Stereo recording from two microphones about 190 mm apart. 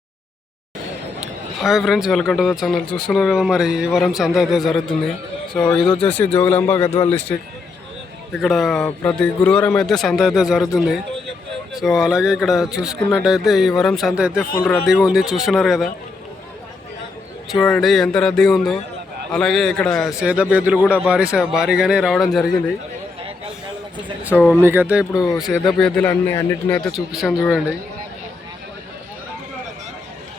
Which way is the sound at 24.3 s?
Centre (ahead or behind).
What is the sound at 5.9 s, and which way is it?
A man's voice, 30° left (ahead or behind).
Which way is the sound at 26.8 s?
Centre (ahead or behind).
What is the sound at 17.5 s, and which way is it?
A man's voice, centre (ahead or behind).